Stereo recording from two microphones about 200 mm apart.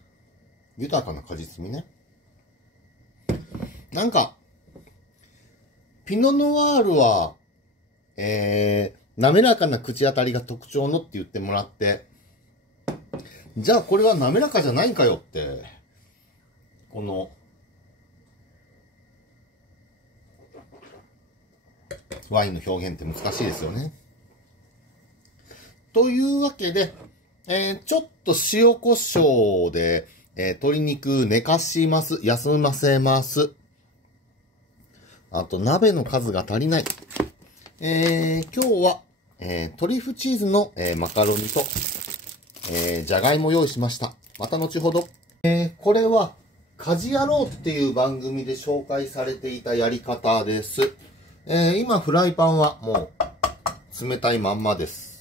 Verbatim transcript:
豊かな果実味ね。なんか、ピノノワールは、えー、滑らかな口当たりが特徴のって言ってもらって、じゃあこれは滑らかじゃないんかよって、この、ワインの表現って難しいですよね。というわけで、えー、ちょっと塩コショウで、えー、鶏肉寝かします。休ませます。あと、鍋の数が足りない。えー、今日は、えー、トリュフチーズの、えー、マカロニと、えー、じゃがいも用意しました。また後ほど。えー、これは、家事やろうっていう番組で紹介されていたやり方です。えー、今、フライパンはもう、冷たいまんまです。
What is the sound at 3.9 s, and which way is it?
Speech, 40° left (ahead or behind).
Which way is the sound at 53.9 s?
25° left (ahead or behind).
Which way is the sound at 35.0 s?
35° left (ahead or behind).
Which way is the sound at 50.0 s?
30° left (ahead or behind).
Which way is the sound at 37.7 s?
35° left (ahead or behind).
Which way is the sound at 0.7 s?
35° left (ahead or behind).